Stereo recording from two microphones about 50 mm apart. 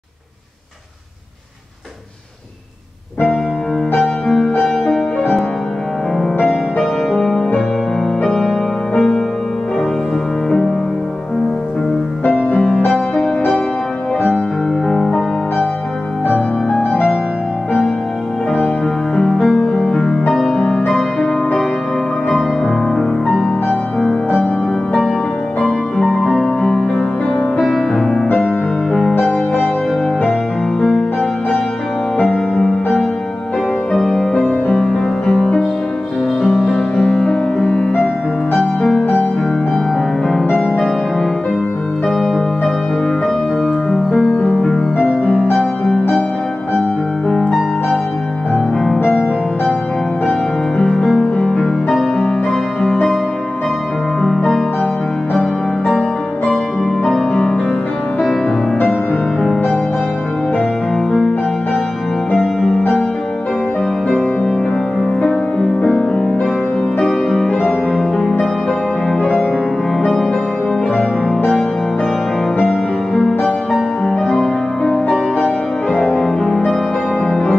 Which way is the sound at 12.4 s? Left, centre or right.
Centre.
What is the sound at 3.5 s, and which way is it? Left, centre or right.
Music, centre.